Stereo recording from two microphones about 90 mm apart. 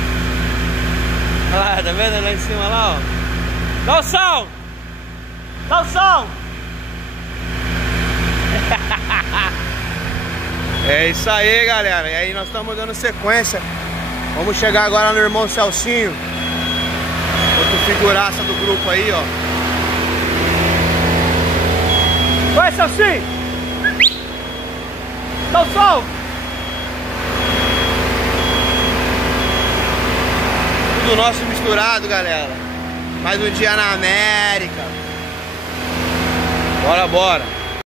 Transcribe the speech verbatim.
Olha lá, tá vendo lá em cima lá, ó. Dá o som! Dá o som! É isso aí, galera. E aí nós estamos dando sequência. Vamos chegar agora no irmão Celcinho, outro figuraça do grupo aí, ó. Vai, Celcinho! Dá o som! Tudo nosso misturado, galera. Mais um dia na América. Bora, bora.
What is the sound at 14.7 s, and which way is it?
Speech, 15° left (ahead or behind).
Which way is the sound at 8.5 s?
15° right (ahead or behind).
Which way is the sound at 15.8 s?
10° left (ahead or behind).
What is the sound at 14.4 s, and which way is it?
Speech, 25° left (ahead or behind).